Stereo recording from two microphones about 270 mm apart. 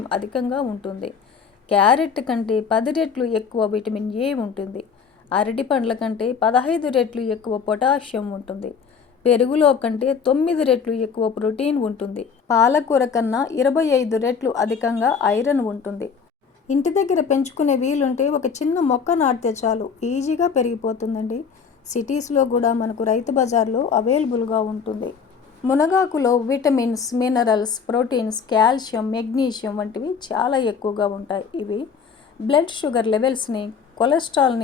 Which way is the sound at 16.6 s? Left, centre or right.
Left.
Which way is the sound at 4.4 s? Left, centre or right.
Centre.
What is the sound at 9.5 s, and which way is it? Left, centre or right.
A woman's voice, left.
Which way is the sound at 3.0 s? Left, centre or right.
Centre.